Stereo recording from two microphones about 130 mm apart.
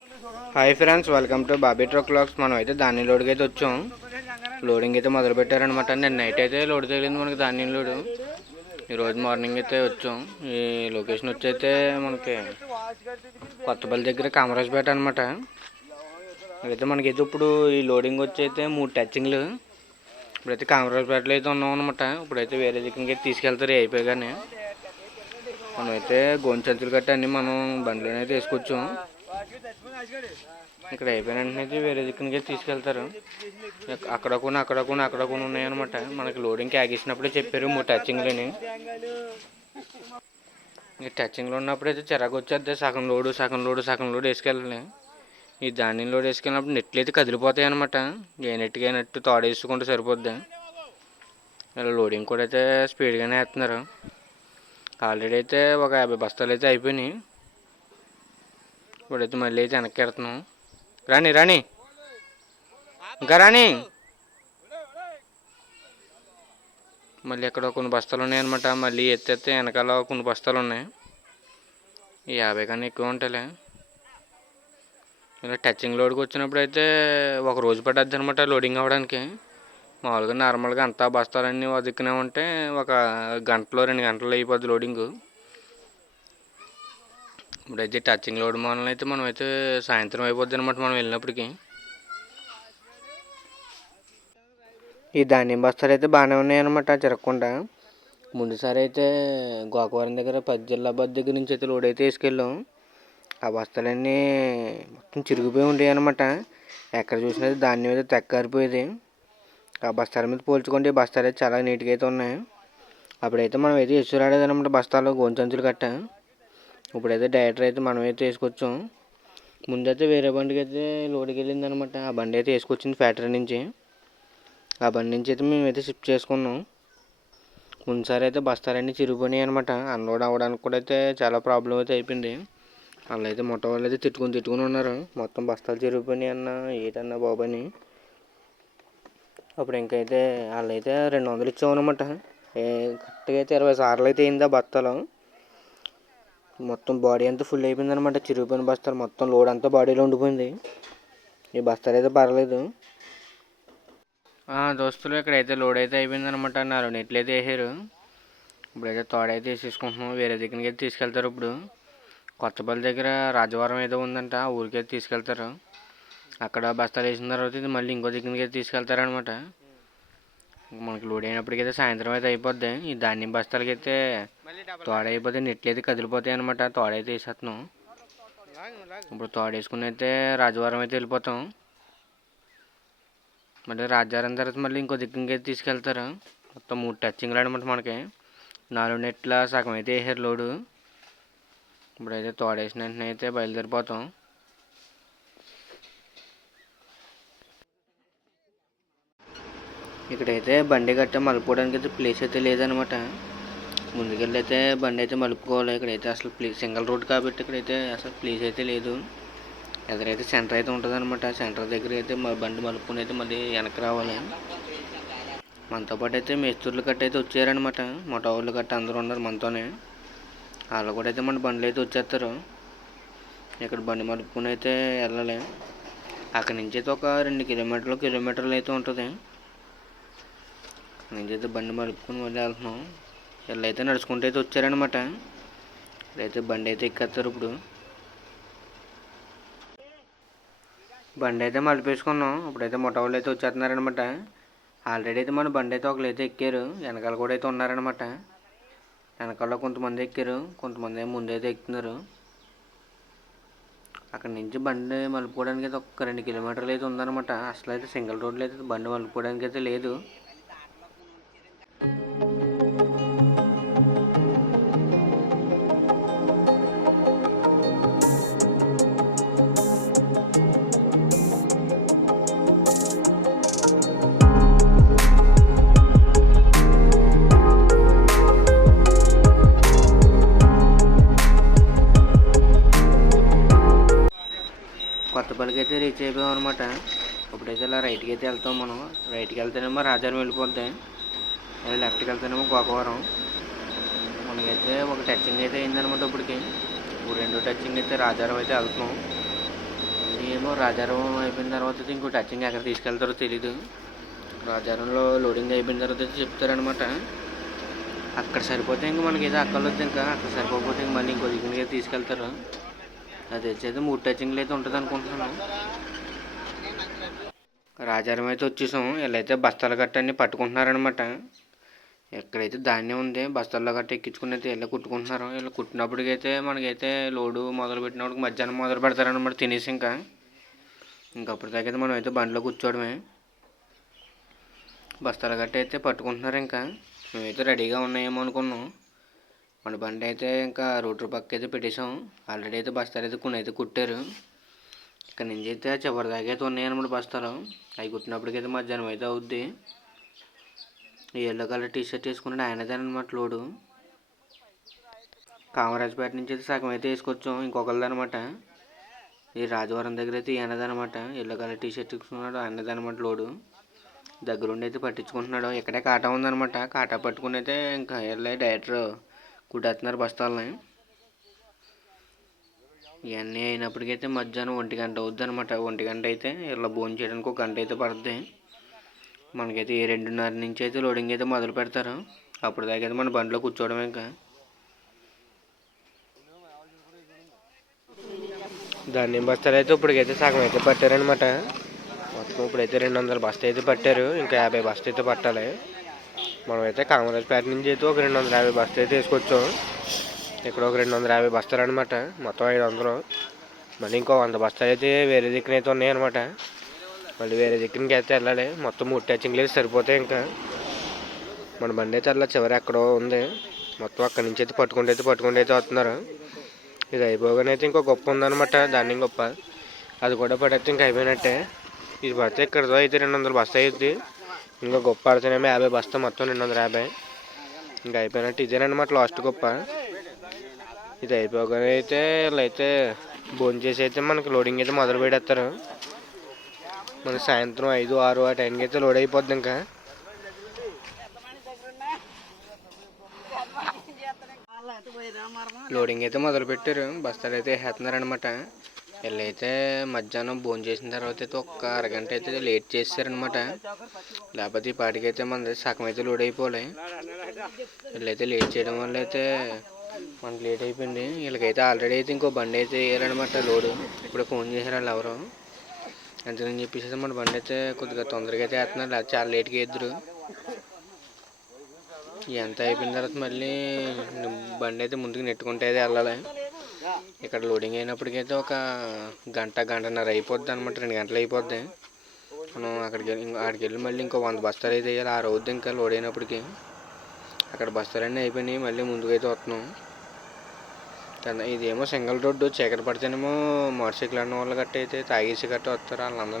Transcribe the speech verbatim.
Hi friends, welcome to Bobby truck vlogs. మనం అయితే ధాన్యం లోడ్కి అయితే వచ్చాం. లోడింగ్ అయితే మొదలు పెట్టారనమాట. నేను నైట్ అయితే లోడ్ తగిలింది మనకి ధాన్యం లోడు. ఈరోజు మార్నింగ్ అయితే వచ్చాం. ఈ లొకేషన్ వచ్చి అయితే మనకి కొత్తపల్లి దగ్గర కామరాజ్పేట అనమాట. అయితే మనకైతే ఇప్పుడు ఈ లోడింగ్ వచ్చి అయితే మూడు టచ్చింగ్లు. ఇప్పుడైతే కామరాజ్పేటలో అయితే ఉన్నాం అనమాట. ఇప్పుడైతే వేరే దిక్కుకి తీసుకెళ్తారు అయిపోయాగానే. మనమైతే గోంచ సంచులు కట్టి అన్నీ మనం బండిలోనే అయితే వేసుకొచ్చాం. ఇక్కడ అయిపోయిన వెంటనే వేరే దిక్కునికి తీసుకెళ్తారు. అక్కడ కొన్ని అక్కడ కొన్ని అక్కడ కొన్ని ఉన్నాయన్నమాట. మనకి లోడింగ్కి ఆగేసినప్పుడే చెప్పారు మూడు టచ్చింగ్లని. ఈ టచ్చింగ్లో ఉన్నప్పుడైతే చిరాకు వచ్చేద్ది. సగం లోడు సగం లోడు సగం లోడు వేసుకెళ్ళాలి. ఈ ధాన్యం లోడ్ వేసుకెళ్ళినప్పుడు నెట్లు అయితే కదిలిపోతాయి అనమాట. ఏ నెట్టుగా నెట్టు తోడేసుకుంటే సరిపోద్ది. ఇలా లోడింగ్ కూడా అయితే స్పీడ్గానే వేస్తున్నారు. ఆల్రెడీ అయితే ఒక యాభై బస్తాలు అయితే అయిపోయినాయి. ఇప్పుడైతే మళ్ళీ అయితే వెనక్కి వెళ్తున్నాం. రాని రాని ఇంకా రాని మళ్ళీ ఎక్కడ కొన్ని బస్తాలు ఉన్నాయన్నమాట. మళ్ళీ ఎత్తేస్తే వెనకాల కొన్ని బస్తాలు ఉన్నాయి. ఈ యాభై కన్నా ఎక్కువ ఉంటాయిలే. ఇలా టచింగ్ లోడ్కి వచ్చినప్పుడు అయితే ఒక రోజు పట్టద్ది అనమాట లోడింగ్ అవ్వడానికి. మామూలుగా నార్మల్గా అంతా బస్తాలన్నీ వదిక్కునే ఉంటే ఒక గంటలో రెండు గంటలు అయిపోద్ది లోడింగు. ఇప్పుడైతే టచింగ్ లోడ్ మూలన అయితే మనం అయితే సాయంత్రం అయిపోద్ది అనమాట మనం వెళ్ళినప్పటికీ. ఈ ధాన్యం బస్తాలు అయితే బాగానే ఉన్నాయన్నమాట చిరగకుండా. ముందుసారి అయితే గోకవరం దగ్గర పజ్జిల్లాబాద్ దగ్గర నుంచి అయితే లోడ్ అయితే వేసుకెళ్ళాం. ఆ బస్తాలన్నీ మొత్తం చిరిగిపోయి ఉండేవి అనమాట. ఎక్కడ చూసినా ధాన్యం అయితే తెక్కారిపోయేది. ఆ బస్తాల మీద పోల్చుకుంటే ఈ బస్తాలు అయితే చాలా నీట్గా అయితే ఉన్నాయి. అప్పుడైతే మనం అయితే ఇసు రాలేదన్నమాట బస్తాలు గోంచంచులు కట్ట. ఇప్పుడైతే డైరెక్టర్ అయితే మనం అయితే వేసుకొచ్చాం. ముందైతే వేరే బండికి అయితే లోడ్కి వెళ్ళింది అనమాట. ఆ బండి అయితే వేసుకొచ్చింది ఫ్యాక్టరీ నుంచి. ఆ బండి నుంచి అయితే మేము అయితే షిఫ్ట్ చేసుకున్నాం. ముందుసారి అయితే బస్తాలన్నీ చిరిగిపోయినాయి అనమాట. అన్లోడ్ అవ్వడానికి కూడా అయితే చాలా ప్రాబ్లం అయితే అయిపోయింది. వాళ్ళు అయితే మొట్ట వాళ్ళు అయితే తిట్టుకుని తిట్టుకుని ఉన్నారు. మొత్తం బస్తాలు చిరిగిపోయినాయి అన్న ఏటన్నా బాబాని. అప్పుడు ఇంకైతే వాళ్ళు అయితే రెండు వందలు ఇచ్చామన్నమాట. కరెక్ట్గా అయితే ఇరవై సార్లు అయితే అయింది ఆ బస్తాలు. మొత్తం బాడీ అంతా ఫుల్ అయిపోయింది అనమాట. చిరిగిపోయిన బస్తాలు మొత్తం లోడ్ అంతా బాడీలో ఉండిపోయింది. ఈ బస్తాలు అయితే పర్లేదు. దోస్తులు ఇక్కడైతే లోడ్ అయితే అయిపోయింది అనమాట. నాలుగు నెట్లు అయితే వేసారు. ఇప్పుడైతే తోడైతే వేసేసుకుంటున్నాం. వేరే దగ్గరికి అయితే తీసుకెళ్తారు. ఇప్పుడు కొత్తపల్లి దగ్గర రాజవరం ఏదో ఉందంట, ఆ ఊరికి అయితే తీసుకెళ్తారు. అక్కడ బస్తాలు వేసిన తర్వాత ఇది మళ్ళీ ఇంకో దగ్గరికి అయితే తీసుకెళ్తారనమాట. మనకి లోడ్ అయినప్పటికైతే సాయంత్రం అయితే అయిపోద్ది. ఈ ధాన్యం బస్తాలకి అయితే తోడ అయిపోతే నెట్లు అయితే కదిలిపోతాయి అనమాట. తోడైతే వేసేస్తున్నాం. ఇప్పుడు తోడేసుకుని అయితే రాజవరం అయితే వెళ్ళిపోతాం. మళ్ళీ రాజవరం తర్వాత మళ్ళీ ఇంకో దగ్గరికి అయితే తీసుకెళ్తారు. మొత్తం మూడు టచ్చింగ్లు అనమాట. మనకి నాలుగు నెట్ల సగం అయితే వేసారు లోడు. ఇప్పుడైతే తోడేసిన వెంటనే అయితే బయలుదేరిపోతాం. ఇక్కడైతే బండి గట్ట మలుపుకోవడానికి అయితే ప్లేస్ అయితే లేదనమాట. ముందుకెళ్ళి అయితే బండి అయితే మలుపుకోవాలి. ఇక్కడైతే అసలు ప్లేస్ సింగిల్ రోడ్ కాబట్టి ఇక్కడైతే అసలు ప్లేస్ అయితే లేదు. ఎదురైతే సెంటర్ అయితే ఉంటుంది అనమాట. సెంటర్ దగ్గర అయితే బండి మలుపుకుని అయితే మళ్ళీ వెనక్కి రావాలి. మనతో పాటు అయితే మేస్తూర్లు గట్ట అయితే వచ్చారనమాట. మొట ఊళ్ళు గట్ట అందరూ ఉన్నారు మనతోనే. వాళ్ళు కూడా అయితే మన బండ్లు అయితే వచ్చేస్తారు. ఇక్కడ బండి మలుపుకుని అయితే వెళ్ళాలి. అక్కడి నుంచి అయితే ఒక రెండు కిలోమీటర్లు కిలోమీటర్లు అయితే ఉంటుంది. నుంచి అయితే బండి మలుపుకొని మళ్ళీ వెళ్తున్నాం. వీళ్ళు అయితే నడుచుకుంటూ అయితే వచ్చారనమాట. ఇక్కడైతే బండి అయితే ఎక్కేస్తారు. ఇప్పుడు బండి అయితే మలిపేసుకున్నాం. ఇప్పుడైతే మొట్ట వాళ్ళు అయితే వచ్చేస్తున్నారనమాట. ఆల్రెడీ అయితే మన బండి అయితే ఒకళ్ళు అయితే ఎక్కారు. వెనకాల కూడా అయితే ఉన్నారనమాట. వెనకాల కొంతమంది ఎక్కారు, కొంతమంది ముందైతే ఎక్కుతున్నారు. అక్కడి నుంచి బండి మలుపుకోవడానికి అయితే ఒక రెండు కిలోమీటర్లు అయితే ఉందన్నమాట. అసలు అయితే సింగిల్ రోడ్లు అయితే బండి మలుపుకోవడానికి అయితే లేదు. కొత్తపల్లికి అయితే రీచ్ అయిపోయాం అనమాట. ఇప్పుడైతే ఇలా రైట్కి అయితే వెళ్తాం. మనం రైట్కి వెళ్తేనేమో రాజారం వెళ్ళిపోతాయి, లెఫ్ట్కి వెళ్తేనేమో గోకవరం. మనకైతే ఒక టచింగ్ అయితే అయిందనమాట. ఇప్పటికి ఇప్పుడు రెండో టచింగ్ అయితే రాజారం అయితే వెళ్తున్నాం. ఏమో రాజారం అయిపోయిన తర్వాత ఇంకో టచింగ్ ఎక్కడ తీసుకెళ్తారో తెలీదు. రాజారంలో లోడింగ్ అయిపోయిన తర్వాత అయితే చెప్తారనమాట. అక్కడ సరిపోతే ఇంక మనకైతే అక్కడ వద్దు, ఇంకా అక్కడ సరిపోతే ఇంక మళ్ళీ ఇంకో దిగులకి అయితే తీసుకెళ్తారు. అది వచ్చేది మూడు టచింగ్లు అయితే ఉంటుంది అనుకుంటున్నాను. రాజారం అయితే వచ్చేసాం. వీళ్ళైతే బస్తాలు గట్ట అన్నీ పట్టుకుంటున్నారనమాట. ఎక్కడైతే ధాన్యం ఉంది బస్తాల్లో గట్ట ఎక్కించుకుని అయితే వీళ్ళు కుట్టుకుంటున్నారు. వీళ్ళు కుట్టినప్పటికైతే మనకైతే లోడు మొదలు పెట్టినప్పటికి మధ్యాహ్నం మొదలు పెడతారనమాట తినేసి. ఇంకా ఇంకప్పటిదాకైతే మనం అయితే బండిలో కూర్చోవడమే. బస్తాలు గట్ట అయితే పట్టుకుంటున్నారు. ఇంకా మేమైతే రెడీగా ఉన్నాయేమో అనుకున్నాం. మన బండి అయితే ఇంకా రోడ్డు పక్క అయితే పెట్టేసాం. ఆల్రెడీ అయితే బస్తాలు అయితే కొన్ని అయితే కుట్టారు. ఇక్కడ నుంచి అయితే చివరి దాకా అయితే ఉన్నాయన్నమాట బస్తాలు. అవి కుట్టినప్పటికైతే మధ్యాహ్నం అయితే అవుద్ది. ఎల్లో కలర్ టీ షర్ట్ వేసుకున్నాడు ఆయనదేనమాట లోడు. కామరాజపేట నుంచి అయితే సగం అయితే వేసుకొచ్చాం ఇంకొకరిదనమాట. ఈ రాజవరం దగ్గర అయితే ఈయనదనమాట. ఎల్లో కలర్ టీ షర్ట్ వేసుకున్నాడు ఆయనదనమాట లోడు. దగ్గరుండి అయితే పట్టించుకుంటున్నాడు. ఇక్కడే కాటా ఉందనమాట. కాటా పట్టుకుని అయితే ఇంకా వెళ్ళి డైరెక్టర్ కుట్టేస్తున్నారు బస్తాలని. ఇవన్నీ అయినప్పటికైతే మధ్యాహ్నం ఒంటి గంట అవుద్ది అనమాట. ఒంటి గంట అయితే ఇలా భోజనం చేయడానికి ఒక గంట అయితే పడుతుంది. మనకైతే ఈ రెండున్నర నుంచి అయితే లోడింగ్ అయితే మొదలు పెడతారు. అప్పుడు దాకా అయితే మన బండిలో కూర్చోవడం. ఇంకా ధాన్యం బస్తాలు అయితే ఇప్పటికైతే సగం అయితే పట్టారనమాట. మొత్తం ఇప్పుడైతే రెండు వందల బస్తా అయితే పట్టారు. ఇంకా యాభై బస్తా అయితే పట్టాలి. మనమైతే కామరాజపేట నుంచి అయితే ఒక రెండు వందల యాభై బస్తా అయితే వేసుకొచ్చాం. ఇక్కడ ఒక రెండు వందల యాభై బస్తాలు అనమాట. మొత్తం ఐదు వందలు. మళ్ళీ ఇంకో వంద బస్తాలు అయితే వేరే దిక్కున అయితే ఉన్నాయన్నమాట. మళ్ళీ వేరే దిక్కునికి అయితే వెళ్ళాలి. మొత్తం మూడు టచింగ్లు అయితే సరిపోతాయి. ఇంకా మన బండి అయితే అలా చివరి ఎక్కడో ఉంది. మొత్తం అక్కడి నుంచి అయితే పట్టుకుంటూ అయితే పట్టుకుంటూ అయితే వస్తున్నారు. ఇది అయిపోగానే అయితే ఇంకో గొప్ప ఉందన్నమాట. ధాన్యం గొప్ప అది కూడా పడితే ఇంకా అయిపోయినట్టే. ఇది పడితే ఇక్కడతో అయితే రెండు వందల బస్తా అవుతుంది. ఇంకా గొప్ప పడితేనేమో యాభై బస్తా మొత్తం రెండు వందల యాభై ఇంకా అయిపోయినట్టు. ఇదేనమాట లాస్ట్ గొప్ప. ఇది అయిపోగానే అయితే వీళ్ళు అయితే భోజనం చేసి అయితే మనకి లోడింగ్ అయితే మొదలు పెడతారు. మనకి సాయంత్రం ఐదు ఆరు ఆ టైంకి అయితే లోడ్ అయిపోద్ది. ఇంకా లోడింగ్ అయితే మొదలు పెట్టారు. బస్తాలు అయితే వేస్తున్నారనమాట. వీళ్ళైతే మధ్యాహ్నం భోజనం చేసిన తర్వాత అయితే ఒక్క అరగంట అయితే లేట్ చేస్తారనమాట. లేకపోతే ఈ పాటికైతే మనది సగం అయితే లోడ్ అయిపోలే. వీళ్ళైతే లేట్ చేయడం వల్ల అయితే మనకి లేట్ అయిపోయింది. వీళ్ళకైతే ఆల్రెడీ అయితే ఇంకో బండి అయితే వేయాలన్నమాట లోడు. ఇప్పుడు ఫోన్ చేశారు వాళ్ళు ఎవరో. అంతేనని చెప్పేసి మన బండి అయితే కొద్దిగా తొందరగా అయితే వేస్తున్నారు. అది చాలా లేట్గా వేద్దరు. ఎంత అయిపోయిన తర్వాత మళ్ళీ బండి అయితే ముందుకు నెట్టుకుంటే అయితే వెళ్ళాలి. ఇక్కడ లోడింగ్ అయినప్పటికైతే ఒక గంట గంటన్నర అయిపోద్ది అనమాట. రెండు గంటలు అయిపోద్ది. మనం అక్కడికి వెళ్ళి అక్కడికి వెళ్ళి మళ్ళీ ఇంకో వంద బస్తాలు అయితే వేయాలి. ఆరు అవుద్ది ఇంకా లోడ్ అయినప్పటికీ. అక్కడ బస్తాలన్నీ అయిపోయినాయి. మళ్ళీ ముందుకు అయితే వస్తున్నాం. ఇదేమో సింగిల్ రోడ్డు. చీకటి పడితేనేమో మోటార్ సైకిల్ అన్న వాళ్ళు గట్ట అయితే తాగేసి గట్ట వస్తారు. వాళ్ళందరూ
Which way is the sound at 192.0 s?
20° left (ahead or behind).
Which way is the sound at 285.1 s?
15° left (ahead or behind).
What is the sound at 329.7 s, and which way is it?
Speech, 10° left (ahead or behind).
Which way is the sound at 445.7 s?
15° left (ahead or behind).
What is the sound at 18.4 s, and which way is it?
Speech, centre (ahead or behind).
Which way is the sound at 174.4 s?
5° right (ahead or behind).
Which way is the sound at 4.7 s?
25° left (ahead or behind).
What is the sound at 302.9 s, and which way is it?
Speech, 15° left (ahead or behind).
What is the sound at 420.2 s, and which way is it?
Speech, 30° left (ahead or behind).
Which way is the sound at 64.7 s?
30° right (ahead or behind).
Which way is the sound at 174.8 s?
20° left (ahead or behind).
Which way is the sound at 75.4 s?
15° left (ahead or behind).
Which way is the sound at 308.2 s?
Centre (ahead or behind).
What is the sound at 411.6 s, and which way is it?
Speech, 25° left (ahead or behind).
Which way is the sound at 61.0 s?
20° left (ahead or behind).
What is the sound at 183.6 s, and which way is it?
Speech, 15° left (ahead or behind).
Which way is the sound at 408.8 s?
10° right (ahead or behind).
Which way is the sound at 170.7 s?
10° left (ahead or behind).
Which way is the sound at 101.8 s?
15° right (ahead or behind).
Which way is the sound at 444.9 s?
35° right (ahead or behind).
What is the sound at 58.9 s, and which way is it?
Speech, 20° left (ahead or behind).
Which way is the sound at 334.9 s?
15° left (ahead or behind).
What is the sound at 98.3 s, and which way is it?
Speech, 35° right (ahead or behind).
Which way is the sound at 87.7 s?
15° left (ahead or behind).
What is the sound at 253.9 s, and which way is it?
Speech, centre (ahead or behind).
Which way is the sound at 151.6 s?
5° left (ahead or behind).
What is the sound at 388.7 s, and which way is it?
Speech, 20° left (ahead or behind).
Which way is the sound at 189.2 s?
15° left (ahead or behind).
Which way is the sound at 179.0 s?
15° left (ahead or behind).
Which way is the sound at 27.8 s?
15° left (ahead or behind).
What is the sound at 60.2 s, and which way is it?
Speech, 5° left (ahead or behind).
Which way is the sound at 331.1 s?
10° left (ahead or behind).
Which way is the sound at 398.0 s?
20° left (ahead or behind).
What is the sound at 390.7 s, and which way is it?
Speech, 35° left (ahead or behind).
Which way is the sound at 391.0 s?
20° left (ahead or behind).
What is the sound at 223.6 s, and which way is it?
Speech, 20° left (ahead or behind).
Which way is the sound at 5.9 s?
Centre (ahead or behind).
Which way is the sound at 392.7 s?
Centre (ahead or behind).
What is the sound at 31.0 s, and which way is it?
A man's voice, 20° left (ahead or behind).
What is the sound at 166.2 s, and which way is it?
Speech, 15° left (ahead or behind).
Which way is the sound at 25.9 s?
20° left (ahead or behind).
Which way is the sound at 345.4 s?
5° left (ahead or behind).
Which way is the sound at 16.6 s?
15° left (ahead or behind).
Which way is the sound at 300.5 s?
10° right (ahead or behind).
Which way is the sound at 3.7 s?
5° right (ahead or behind).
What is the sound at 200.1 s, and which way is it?
Speech, 15° left (ahead or behind).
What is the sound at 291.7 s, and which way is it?
Speech, 5° left (ahead or behind).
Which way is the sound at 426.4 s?
25° left (ahead or behind).